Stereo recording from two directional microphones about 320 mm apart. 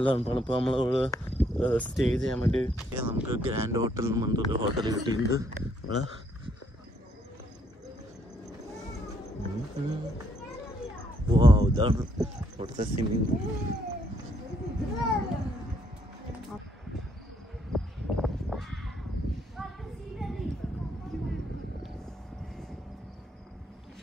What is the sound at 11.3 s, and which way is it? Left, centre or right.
Speech, centre.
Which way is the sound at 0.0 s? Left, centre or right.
Centre.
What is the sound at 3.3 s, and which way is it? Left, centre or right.
Speech, centre.